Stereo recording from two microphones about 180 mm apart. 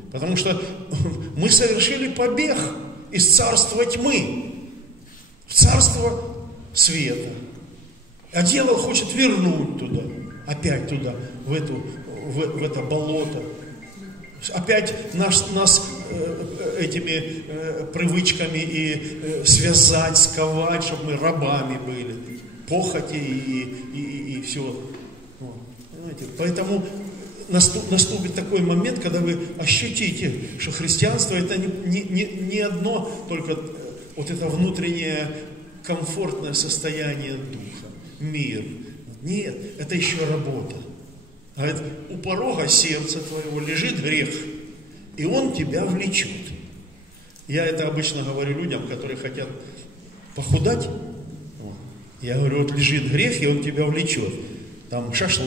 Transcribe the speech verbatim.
Потому что мы совершили побег из царства тьмы в царство света. А дьявол хочет вернуть туда, опять туда, в, эту, в, в это болото. Опять нас, нас э, этими э, привычками и э, связать, сковать, чтобы мы рабами были. Похоти и, и, и все. Вот. Знаете, поэтому наступ, наступит такой момент, когда вы ощутите, что христианство это не, не, не, не одно только вот это внутреннее комфортное состояние духа, мир. Нет, это еще работа. А это у порога сердца твоего лежит грех, и он тебя влечет. Я это обычно говорю людям, которые хотят похудать. Я говорю, вот лежит грех, и он тебя влечет. Там шашлык.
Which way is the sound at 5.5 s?
55° right (ahead or behind).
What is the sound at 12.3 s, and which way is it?
A man's voice, 55° right (ahead or behind).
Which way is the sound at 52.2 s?
55° right (ahead or behind).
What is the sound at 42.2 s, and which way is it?
A man's voice, 55° right (ahead or behind).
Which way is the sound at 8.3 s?
55° right (ahead or behind).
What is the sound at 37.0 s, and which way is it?
A man's voice, 55° right (ahead or behind).